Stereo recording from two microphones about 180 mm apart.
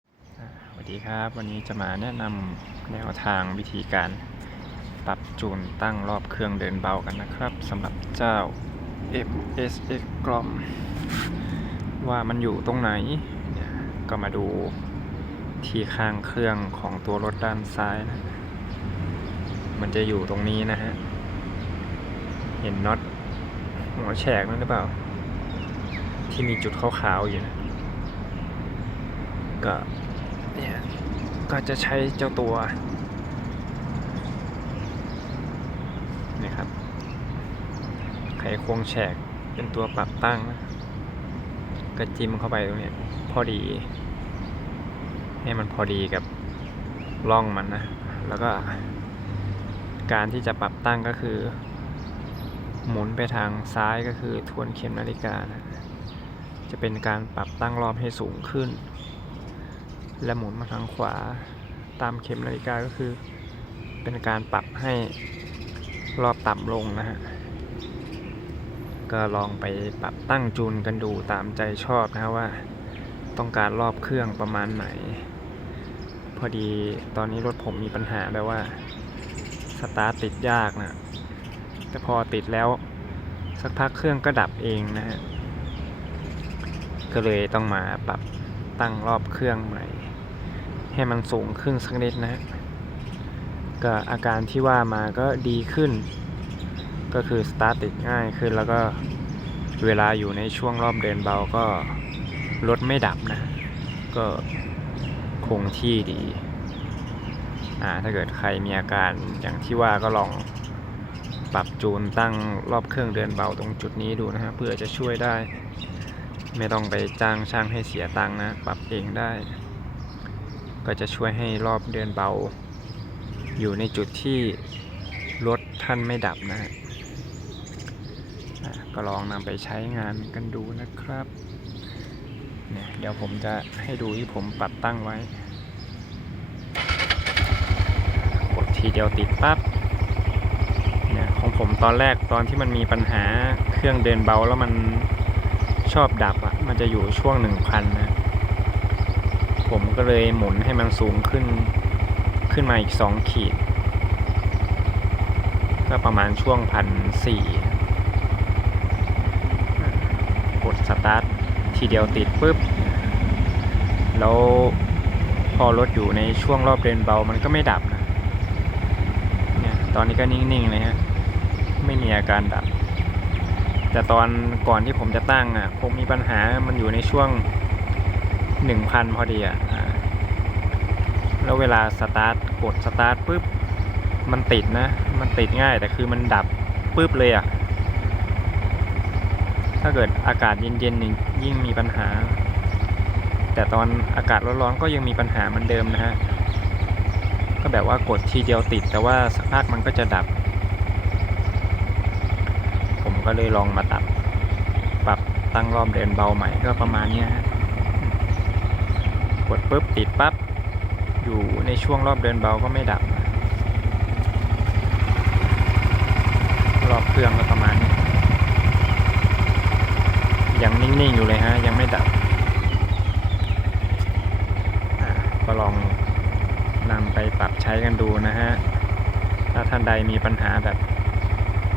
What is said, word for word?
สวัสดีครับวันนี้จะมาแนะนำแนวทางวิธีการปรับจูนตั้งรอบเครื่องเดินเบากันนะครับสำหรับเจ้า เอ็ม เอส เอ็กซ์ กล่อมว่ามันอยู่ตรงไหนก็มาดูที่ข้างเครื่องของตัวรถด้านซ้ายนะมันจะอยู่ตรงนี้นะฮะเห็นน็อตหัวแฉกนั่นหรือเปล่าที่มีจุดขาวๆอยู่นะก็เนี่ยก็จะใช้เจ้าตัวนี่ครับไขควงแฉกเป็นตัวปรับตั้งนะก็จิ้มเข้าไปตรงนี้พอดีให้มันพอดีกับร่องมันนะแล้วก็การที่จะปรับตั้งก็คือหมุนไปทางซ้ายก็คือทวนเข็มนาฬิกานะจะเป็นการปรับตั้งรอบให้สูงขึ้นและหมุนมาทางขวาตามเข็มนาฬิกาก็คือเป็นการปรับให้รอบต่ำลงนะฮะก็ลองไปปรับตั้งจูนกันดูตามใจชอบนะว่าต้องการรอบเครื่องประมาณไหนพอดีตอนนี้รถผมมีปัญหาแบบว่าสตาร์ทติดยากนะแต่พอติดแล้วสักพักเครื่องก็ดับเองนะฮะก็เลยต้องมาปรับตั้งรอบเครื่องใหม่ให้มันสูงขึ้นสักนิดนะก็อาการที่ว่ามาก็ดีขึ้นก็คือสตาร์ทติดง่ายขึ้นแล้วก็เวลาอยู่ในช่วงรอบเดินเบาก็รถไม่ดับนะก็คงที่ดีอ่าถ้าเกิดใครมีอาการอย่างที่ว่าก็ลองปรับจูนตั้งรอบเครื่องเดินเบาตรงจุดนี้ดูนะฮะเพื่อจะช่วยได้ไม่ต้องไปจ้างช่างให้เสียตังค์นะปรับเองได้ก็จะช่วยให้รอบเดินเบาอยู่ในจุดที่รถท่านไม่ดับนะฮะก็ลองนำไปใช้งานกันดูนะครับเนี่ยเดี๋ยวผมจะให้ดูที่ผมปรับตั้งไว้กดทีเดียวติดปั๊บเนี่ยของผมตอนแรกตอนที่มันมีปัญหาเครื่องเดินเบาแล้วมันชอบดับอ่ะมันจะอยู่ช่วง หนึ่งพัน นะผมก็เลยหมุนให้มันสูงขึ้นขึ้นมาอีกสองขีดก็ประมาณช่วง หนึ่งพันสี่ร้อย กดสตาร์ททีเดียวติดปุ๊บแล้วพอรถอยู่ในช่วงรอบเดินเบามันก็ไม่ดับนะเนี่ยตอนนี้ก็นิ่งๆเลยฮะไม่มีอาการดับแต่ตอนก่อนที่ผมจะตั้งอ่ะผมมีปัญหามันอยู่ในช่วง หนึ่งพัน พอดีอ่ะแล้วเวลาสตาร์ทกดสตาร์ทปุ๊บมันติดนะมันติดง่ายแต่คือมันดับปุ๊บเลยอ่ะถ้าเกิดอากาศเย็นๆยิ่งมีปัญหาแต่ตอนอากาศร้อนๆก็ยังมีปัญหาเหมือนเดิมนะฮะก็แบบว่ากดทีเดียวติดแต่ว่าสักพักมันก็จะดับผมก็เลยลองมาตัดปรับตั้งรอบเดินเบาใหม่ก็ประมาณนี้ฮะกดปุ๊บติดปั๊บอยู่ในช่วงรอบเดินเบาก็ไม่ดับรอบเครื่องก็ประมาณนี้ยังนิ่งๆอยู่เลยฮะยังไม่ดับก็ลองนำไปปรับใช้กันดูนะฮะถ้าท่านใดมีปัญหาแบบ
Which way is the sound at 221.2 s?
5° right (ahead or behind).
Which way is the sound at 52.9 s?
5° right (ahead or behind).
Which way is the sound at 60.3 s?
5° right (ahead or behind).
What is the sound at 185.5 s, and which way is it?
Speech, 10° right (ahead or behind).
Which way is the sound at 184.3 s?
10° right (ahead or behind).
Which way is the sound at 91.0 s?
5° right (ahead or behind).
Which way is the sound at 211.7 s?
10° right (ahead or behind).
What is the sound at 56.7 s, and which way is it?
Speech, 5° right (ahead or behind).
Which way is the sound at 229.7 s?
5° right (ahead or behind).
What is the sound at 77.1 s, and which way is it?
Speech, 5° right (ahead or behind).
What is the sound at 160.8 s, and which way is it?
Speech, 10° right (ahead or behind).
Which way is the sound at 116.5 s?
5° right (ahead or behind).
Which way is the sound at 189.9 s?
10° right (ahead or behind).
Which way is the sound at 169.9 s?
15° right (ahead or behind).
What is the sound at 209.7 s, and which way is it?
Speech, 10° right (ahead or behind).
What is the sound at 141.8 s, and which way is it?
Speech, 5° right (ahead or behind).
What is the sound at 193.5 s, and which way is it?
Speech, 15° right (ahead or behind).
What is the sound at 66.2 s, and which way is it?
Speech, 5° right (ahead or behind).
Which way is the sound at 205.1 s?
10° right (ahead or behind).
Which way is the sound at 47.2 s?
5° right (ahead or behind).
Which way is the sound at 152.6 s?
10° right (ahead or behind).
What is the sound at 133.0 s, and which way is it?
Speech, 5° left (ahead or behind).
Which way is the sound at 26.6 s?
10° right (ahead or behind).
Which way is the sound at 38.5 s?
Centre (ahead or behind).